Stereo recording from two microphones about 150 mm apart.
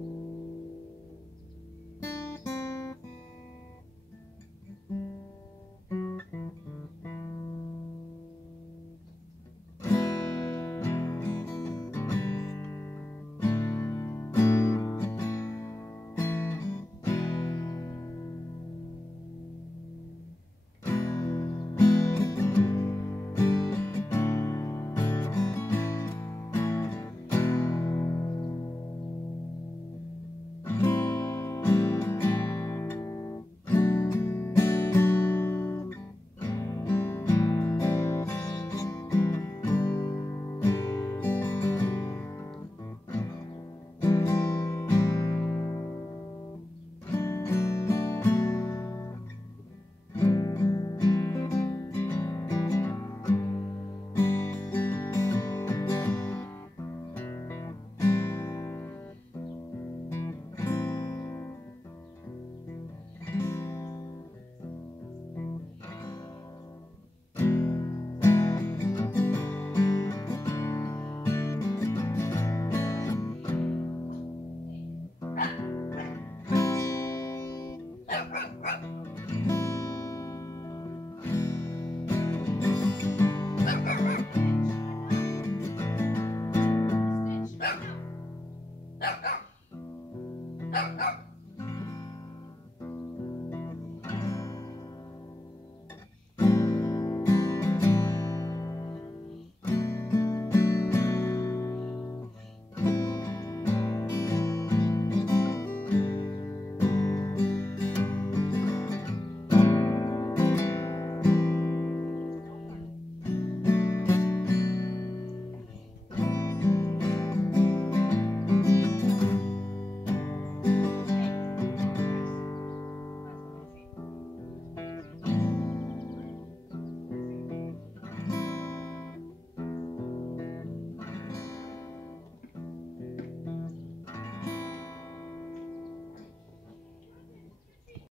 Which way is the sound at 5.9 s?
20° left (ahead or behind).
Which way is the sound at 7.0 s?
20° left (ahead or behind).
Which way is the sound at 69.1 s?
15° left (ahead or behind).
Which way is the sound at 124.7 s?
20° left (ahead or behind).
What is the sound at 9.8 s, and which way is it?
Music, 20° left (ahead or behind).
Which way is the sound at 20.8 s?
20° left (ahead or behind).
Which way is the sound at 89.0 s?
90° left.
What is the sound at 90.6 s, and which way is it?
Music, 85° left.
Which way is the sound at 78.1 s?
90° left.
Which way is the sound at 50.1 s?
20° left (ahead or behind).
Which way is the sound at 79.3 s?
20° left (ahead or behind).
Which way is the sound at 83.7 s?
65° left (ahead or behind).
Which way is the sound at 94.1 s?
20° left (ahead or behind).